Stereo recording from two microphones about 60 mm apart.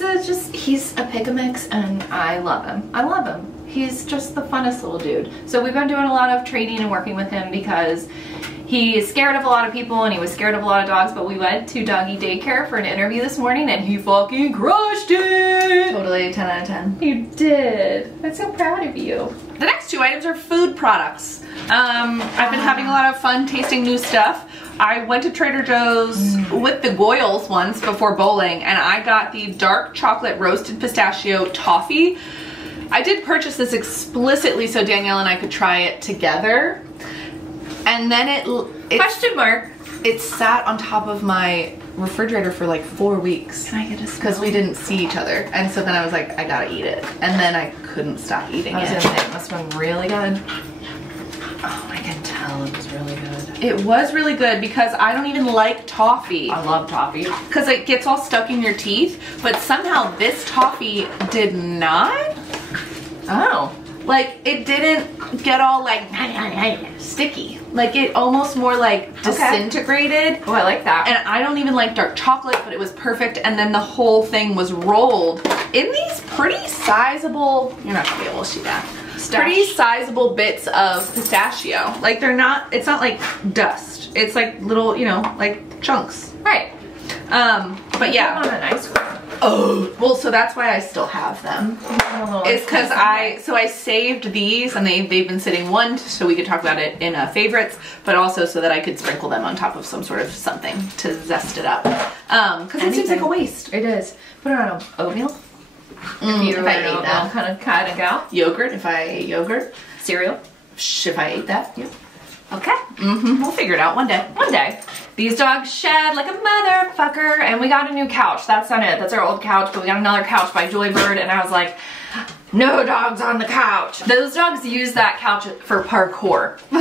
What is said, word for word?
It's just, he's a pick-a-mix and I love him. I love him. He's just the funnest little dude. So we've been doing a lot of training and working with him because he is scared of a lot of people and he was scared of a lot of dogs, but we went to doggy daycare for an interview this morning and he fucking crushed it! Totally ten out of ten. You did. I'm so proud of you. The next two items are food products. Um, I've been having a lot of fun tasting new stuff. I went to Trader Joe's mm. with the Goyles once before bowling and I got the dark chocolate roasted pistachio toffee. I did purchase this explicitly so Danielle and I could try it together. And then it, it question mark, it sat on top of my refrigerator for like four weeks. Can I get a smell? Because we didn't see each other. And so then I was like, I gotta eat it. And then I couldn't stop eating it. I was gonna say, it must have been really good. Oh, I can tell it was really good. It was really good because I don't even like toffee. I love toffee. Because it gets all stuck in your teeth. But somehow this toffee did not. Oh. Like, it didn't get all like sticky. Like, it almost more like disintegrated. Okay. Oh, I like that. And I don't even like dark chocolate, but it was perfect. And then the whole thing was rolled in these pretty sizable, you're not gonna be able to see that. Stash. Pretty sizable bits of pistachio. Like, they're not, it's not like dust. It's like little, you know, like chunks. Right. Um, but yeah. On a nice one. Oh, well, so that's why I still have them. It's because I, so I saved these and they, they've been sitting, one, so we could talk about it in uh, favorites, but also so that I could sprinkle them on top of some sort of something to zest it up. Um, because it seems like a waste. It is. Put it on oatmeal. Mm, if, if I ate that kind of kind of gal. Yogurt, if I ate yogurt. Cereal. If I ate that. Yep. Okay. Mm-hmm. We'll figure it out one day. One day. These dogs shed like a motherfucker, and we got a new couch. That's not it. That's our old couch, but we got another couch by Joy Bird, and I was like, no dogs on the couch. Those dogs use that couch for parkour.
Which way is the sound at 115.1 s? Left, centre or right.
Centre.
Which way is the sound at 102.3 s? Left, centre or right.
Centre.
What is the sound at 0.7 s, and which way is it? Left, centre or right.
A woman's voice, centre.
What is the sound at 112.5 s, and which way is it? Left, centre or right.
A woman's voice, centre.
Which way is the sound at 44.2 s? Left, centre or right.
Centre.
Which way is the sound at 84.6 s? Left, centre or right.
Centre.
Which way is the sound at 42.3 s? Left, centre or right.
Centre.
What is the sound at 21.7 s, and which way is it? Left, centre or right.
A woman's voice, centre.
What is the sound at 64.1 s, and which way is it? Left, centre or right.
A woman's voice, centre.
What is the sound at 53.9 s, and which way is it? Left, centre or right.
Speech, centre.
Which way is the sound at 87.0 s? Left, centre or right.
Centre.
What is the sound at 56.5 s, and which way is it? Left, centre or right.
Speech, centre.